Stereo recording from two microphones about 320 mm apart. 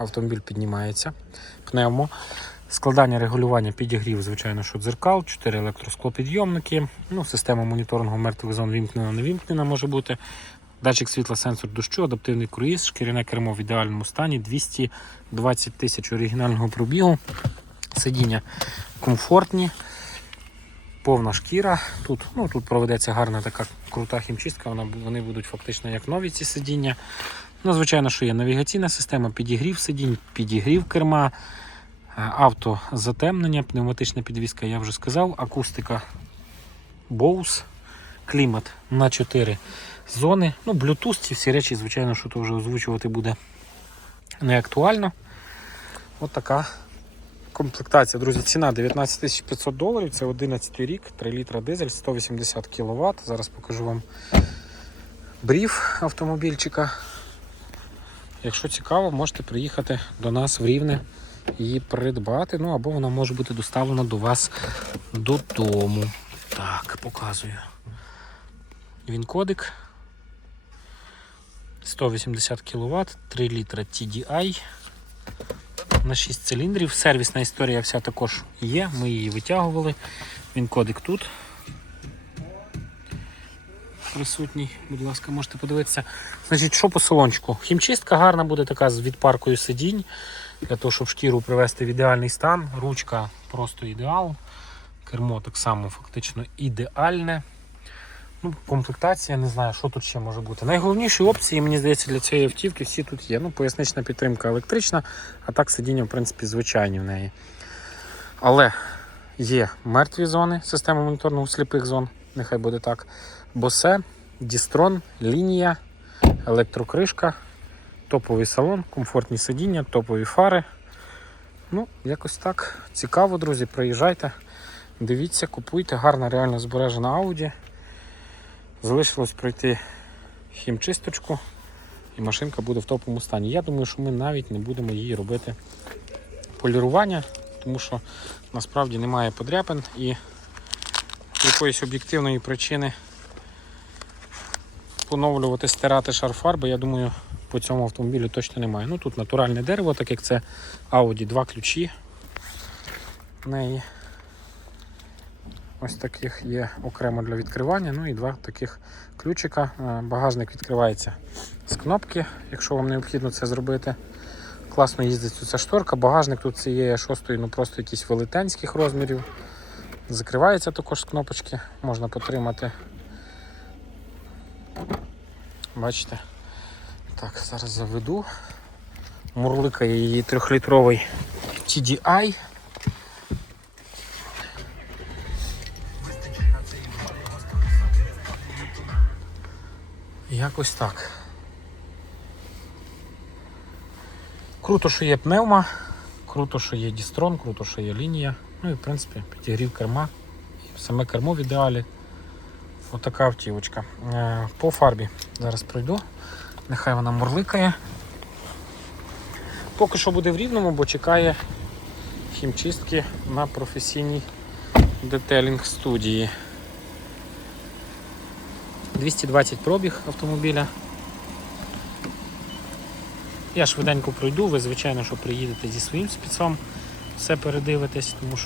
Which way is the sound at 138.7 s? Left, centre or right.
Centre.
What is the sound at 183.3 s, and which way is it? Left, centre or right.
Vehicle, left.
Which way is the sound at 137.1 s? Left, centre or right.
Centre.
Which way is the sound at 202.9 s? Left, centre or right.
Centre.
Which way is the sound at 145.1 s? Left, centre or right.
Centre.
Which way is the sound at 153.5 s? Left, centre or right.
Centre.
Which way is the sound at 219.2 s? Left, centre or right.
Centre.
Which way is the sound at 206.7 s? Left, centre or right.
Centre.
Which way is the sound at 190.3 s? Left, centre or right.
Centre.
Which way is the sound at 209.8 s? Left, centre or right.
Left.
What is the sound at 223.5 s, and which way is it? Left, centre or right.
Speech, centre.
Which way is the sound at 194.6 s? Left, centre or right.
Centre.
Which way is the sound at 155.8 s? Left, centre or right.
Centre.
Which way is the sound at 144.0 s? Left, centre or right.
Centre.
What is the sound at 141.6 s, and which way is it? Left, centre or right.
Speech, centre.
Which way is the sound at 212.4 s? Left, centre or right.
Centre.